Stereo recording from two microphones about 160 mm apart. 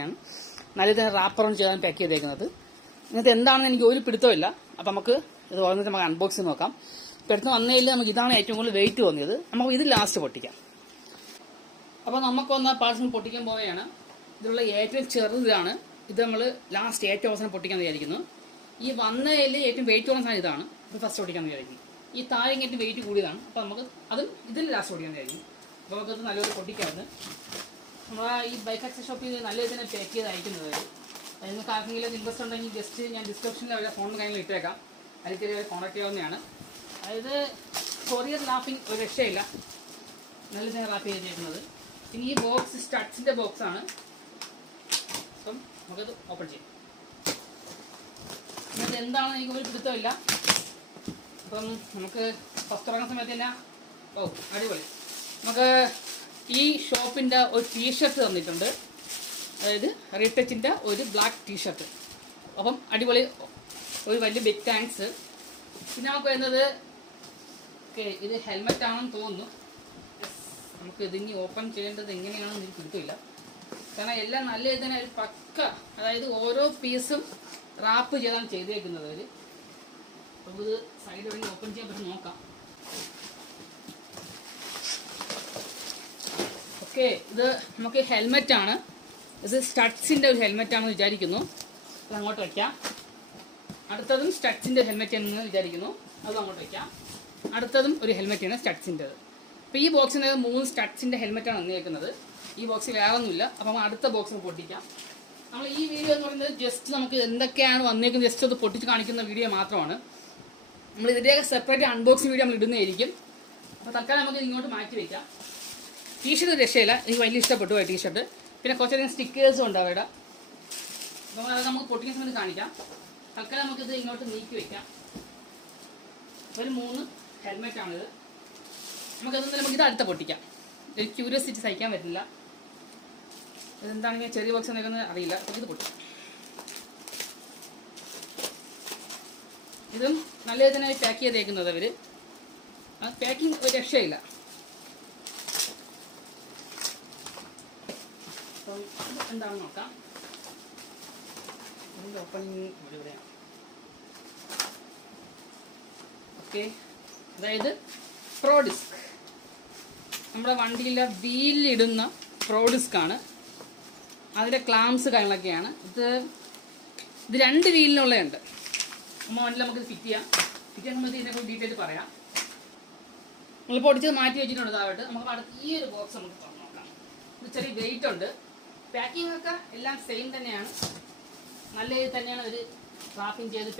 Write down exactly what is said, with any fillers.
നല്ല തന്നെ റാപ്പറോൺ ചെയ്താണ് പാക്ക് ചെയ്തേക്കുന്നത്. ഇങ്ങനത്തെ എന്താണെന്ന് എനിക്ക് ഒരു പിടുത്തമില്ല. അപ്പം നമുക്ക് ഇത് ഓർന്നിട്ട് നമുക്ക് അൺബോക്സിങ് നോക്കാം. ഇപ്പം എടുത്ത് വന്നതിൽ നമുക്ക് ഇതാണ് ഏറ്റവും കൂടുതൽ വെയിറ്റ് തോന്നിയത്. നമുക്ക് ഇത് ലാസ്റ്റ് പൊട്ടിക്കാം. അപ്പോൾ നമുക്കൊന്ന് പാർസൽ പൊട്ടിക്കാൻ പോവുകയാണ്. ഇതിലുള്ള ഏറ്റവും ചെറുതാണ്. ഇത് നമ്മൾ ലാസ്റ്റ് ഏറ്റവും അവസാനം പൊട്ടിക്കാമെന്ന് വിചാരിക്കുന്നു. ഈ വന്നതിൽ ഏറ്റവും വെയിറ്റ് തോന്നുന്ന സാധനം ഇതാണ്. ഇത് ഫസ്റ്റ് പൊട്ടിക്കാമെന്ന് വിചാരിക്കുന്നു. ഈ താഴെ ഏറ്റവും വെയിറ്റ് കൂടിയതാണ്. അപ്പോൾ നമുക്ക് അത് ഇതിൽ ലാസ്റ്റ് പൊട്ടിക്കാമെന്ന് വിചാരിക്കും. അപ്പോൾ നമുക്കത് നല്ലൊരു പൊട്ടിക്കാറുണ്ട്. നമ്മൾ ഈ ബൈക്ക് ആക്സസ് ഷോപ്പിൽ നല്ല രീതിയിൽ തന്നെ പാക്ക് ചെയ്ത് അയക്കുന്നത്. നിങ്ങൾക്ക് ആർക്കെങ്കിലും ഇൻട്രസ്റ്റ് ഉണ്ടെങ്കിൽ ജസ്റ്റ് ഞാൻ ഡിസ്ക്രിപ്ഷനിൽ അവരുടെ ഫോണും കാര്യങ്ങളും ഇട്ടേക്കാം. അതിൽ കയറി അവരെ കോൺടാക്ട് ചെയ്യാവുന്നതാണ്. അതായത് കൊറിയർ റാപ്പിംഗ് ഒരു രക്ഷയില്ല. നല്ല രീതിയിൽ റാപ്പ് ചെയ്തേക്കുന്നത്. ഇനി ഈ ബോക്സ് സ്റ്റഡ്സിൻ്റെ ബോക്സാണ്. അപ്പം നമുക്കത് ഓപ്പൺ ചെയ്യാം. ഇങ്ങനത്തെ എന്താണെന്ന് എനിക്ക് ഒരു പിടുത്തമില്ല. അപ്പം നമുക്ക് ഫസ്റ്റ് ഇറങ്ങുന്ന സമയത്ത് തന്നെ ഓ അടിപൊളി. നമുക്ക് ഈ ഷോപ്പിൻ്റെ ഒരു ടീഷർട്ട് തന്നിട്ടുണ്ട്. അതായത് റീടച്ചിൻ്റെ ഒരു ബ്ലാക്ക് ടീഷർട്ട്. അപ്പം അടിപൊളി, ഒരു വലിയ ബിഗ് താങ്ക്സ്. പിന്നെ നമുക്ക് വരുന്നത് ഓക്കെ ഇത് ഹെൽമെറ്റ് ആണെന്ന് തോന്നുന്നു. നമുക്ക് ഇതിനി ഓപ്പൺ ചെയ്യേണ്ടത് എങ്ങനെയാണെന്ന് എനിക്ക് പിടുത്തമില്ല. കാരണം എല്ലാം നല്ല രീതിയിൽ തന്നെ ഒരു പക്ക, അതായത് ഓരോ പീസും റാപ്പ് ചെയ്താണ് ചെയ്തേക്കുന്നത് അവർ. അപ്പോൾ ഇത് സൈഡ് വഴി ഓപ്പൺ ചെയ്യാൻ പറ്റും നോക്കാം. ഓക്കെ ഇത് നമുക്ക് ഹെൽമെറ്റ് ആണ്. ഇത് സ്റ്റഡ്സിൻ്റെ ഒരു ഹെൽമെറ്റ് ആണെന്ന് വിചാരിക്കുന്നു. അത് അങ്ങോട്ട് വയ്ക്കാം. അടുത്തതും സ്റ്റഡ്സിൻ്റെ ഹെൽമെറ്റ് എന്ന് വിചാരിക്കുന്നു. അത് അങ്ങോട്ട് വയ്ക്കാം. അടുത്തതും ഒരു ഹെൽമെറ്റാണ് സ്റ്റഡ്സിൻ്റെത്. അപ്പോൾ ഈ ബോക്സിനകത്ത് മൂന്ന് സ്റ്റഡ്സിൻ്റെ ഹെൽമെറ്റാണ് വന്നേക്കുന്നത്. ഈ ബോക്സിൽ വേറെ ഒന്നുമില്ല. അപ്പം അടുത്ത ബോക്സിൽ പൊട്ടിക്കാം. നമ്മൾ ഈ വീഡിയോ എന്ന് പറയുന്നത് ജസ്റ്റ് നമുക്ക് എന്തൊക്കെയാണ് വന്നേക്കുന്നത് ജസ്റ്റ് അത് പൊട്ടിച്ച് കാണിക്കുന്ന വീഡിയോ മാത്രമാണ്. നമ്മൾ ഇതിൻ്റെയൊക്കെ സെപ്പറേറ്റ് അൺബോക്സിങ് വീഡിയോ നമ്മൾ ഇടുന്നതായിരിക്കും. അപ്പോൾ തൽക്കാലം നമുക്ക് ഇങ്ങോട്ട് മാറ്റി വയ്ക്കാം. ടീഷർട്ട് രക്ഷയില്ല, എനിക്ക് വലിയ ഇഷ്ടപ്പെട്ടു ആ ടീഷർട്ട്. പിന്നെ കുറച്ചധികം സ്റ്റിക്കേഴ്സും ഉണ്ട് അവിടെ. അപ്പോൾ അത് നമുക്ക് പൊട്ടിക്കുന്ന സമയത്ത് കാണിക്കാം. തൽക്കാലം നമുക്കിത് ഇങ്ങോട്ട് നീക്കി വയ്ക്കാം. ഒരു മൂന്ന് ഹെൽമെറ്റാണിത്. നമുക്കതൊന്നും നമുക്കിത് അടുത്ത പൊട്ടിക്കാം. ഒരു ക്യൂരിയോസിറ്റി സഹിക്കാൻ പറ്റില്ല. ഇതെന്താണെങ്കിൽ ചെറിയ ബോക്സ് എന്നൊക്കെ അറിയില്ല. അപ്പോൾ ഇത് പൊട്ടിക്കാം. ഇതും നല്ല രീതിയിൽ തന്നെ പാക്ക് ചെയ്തേക്കുന്നത് അവർ. ആ പാക്കിങ് ഒരു രക്ഷയില്ല. അപ്പം എന്താണെന്ന് നോക്കാം. ഇതിൻ്റെ ഓപ്പണിങ് ഇവിടെ ഇവിടെയാണ്. ഓക്കെ അതായത് പ്രോ ഡിസ്ക്, നമ്മുടെ വണ്ടിയിലെ വീലിലിടുന്ന പ്രോ ഡിസ്ക്കാണ്. അതിൻ്റെ ക്ലാംസ് കാര്യങ്ങളൊക്കെയാണ് ഇത്. ഇത് രണ്ട് വീലിനുള്ളതുണ്ട്. നമ്മൾ വണ്ടിയിൽ നമുക്കിത് ഫിറ്റ് ചെയ്യാം. ഫിറ്റ് ചെയ്യാൻ സമയത്ത് ഇതിനെക്കുറിച്ച് ഡീറ്റെയിൽ പറയാം. നമ്മൾ പൊടിച്ചത് മാറ്റി വെച്ചിട്ടുണ്ട് താഴോട്ട്. നമുക്ക് അടുത്ത് ഈ ഒരു ബോക്സ് നമുക്ക് തുറന്ന് നോക്കാം. ഇത് ചെറിയ വെയിറ്റ് ഉണ്ട്. പാക്കിംഗ് ഒക്കെ എല്ലാം സെയിം തന്നെയാണ്. നല്ല രീതിയിൽ തന്നെയാണ് ഒരു റാപ്പിംഗ് ചെയ്ത്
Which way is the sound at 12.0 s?
40° left (ahead or behind).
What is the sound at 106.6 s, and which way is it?
Speech, 40° left (ahead or behind).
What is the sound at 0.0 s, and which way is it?
Speech, 20° left (ahead or behind).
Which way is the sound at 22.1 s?
80° left.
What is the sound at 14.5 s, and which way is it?
A woman's voice, 85° left.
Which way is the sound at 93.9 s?
90° left.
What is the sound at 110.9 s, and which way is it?
Speech, 65° left (ahead or behind).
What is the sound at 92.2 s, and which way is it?
Speech, 40° left (ahead or behind).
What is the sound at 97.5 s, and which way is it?
A woman's voice, 90° left.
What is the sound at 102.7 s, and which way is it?
A woman's voice, 90° left.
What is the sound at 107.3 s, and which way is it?
A woman's voice, 65° left (ahead or behind).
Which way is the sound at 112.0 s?
90° left.